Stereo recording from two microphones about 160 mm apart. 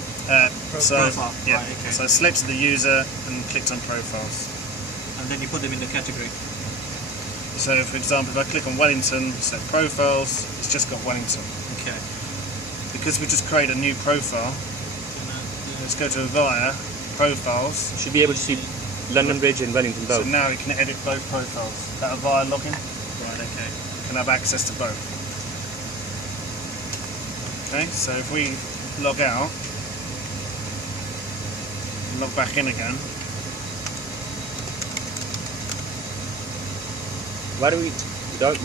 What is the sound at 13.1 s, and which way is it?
Speech, 45° left (ahead or behind).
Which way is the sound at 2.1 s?
50° left (ahead or behind).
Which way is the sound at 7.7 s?
50° left (ahead or behind).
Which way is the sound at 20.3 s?
50° left (ahead or behind).